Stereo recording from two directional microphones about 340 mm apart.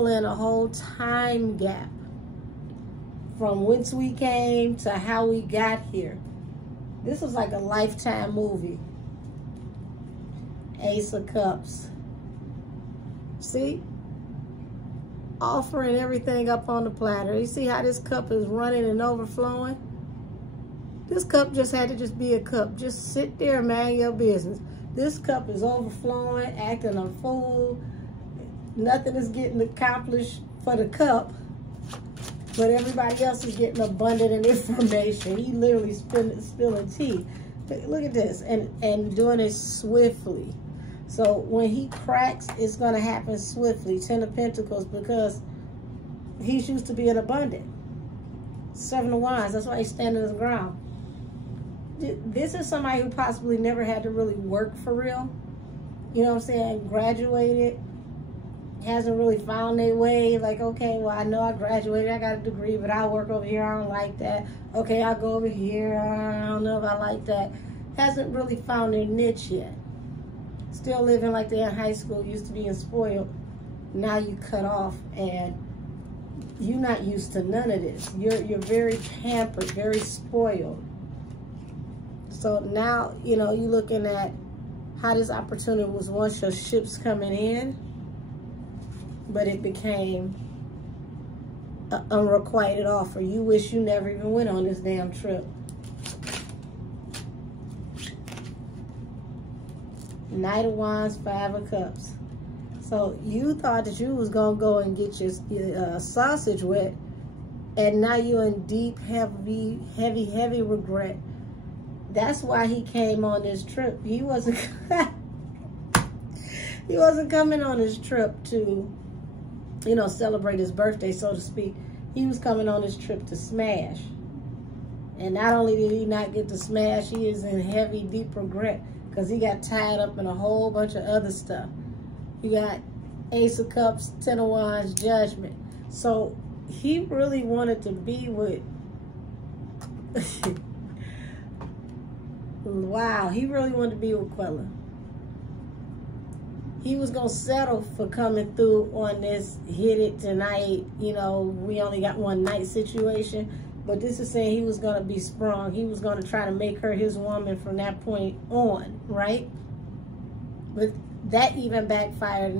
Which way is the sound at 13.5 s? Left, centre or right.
Centre.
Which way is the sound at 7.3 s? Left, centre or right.
Centre.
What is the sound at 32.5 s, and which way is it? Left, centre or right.
A woman's voice, centre.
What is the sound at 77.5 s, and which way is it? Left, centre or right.
Speech, centre.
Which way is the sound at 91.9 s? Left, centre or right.
Centre.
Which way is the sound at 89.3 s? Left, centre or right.
Centre.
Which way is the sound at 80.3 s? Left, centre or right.
Centre.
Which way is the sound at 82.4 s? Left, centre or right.
Centre.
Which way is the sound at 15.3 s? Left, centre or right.
Centre.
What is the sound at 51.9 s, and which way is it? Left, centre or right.
Speech, centre.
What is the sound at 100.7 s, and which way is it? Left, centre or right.
Speech, centre.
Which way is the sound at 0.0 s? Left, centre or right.
Centre.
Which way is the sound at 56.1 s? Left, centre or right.
Centre.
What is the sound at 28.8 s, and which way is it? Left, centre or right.
A woman's voice, centre.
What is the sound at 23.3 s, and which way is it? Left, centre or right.
A woman's voice, centre.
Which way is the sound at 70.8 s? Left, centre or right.
Centre.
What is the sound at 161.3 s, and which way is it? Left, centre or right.
A woman's voice, centre.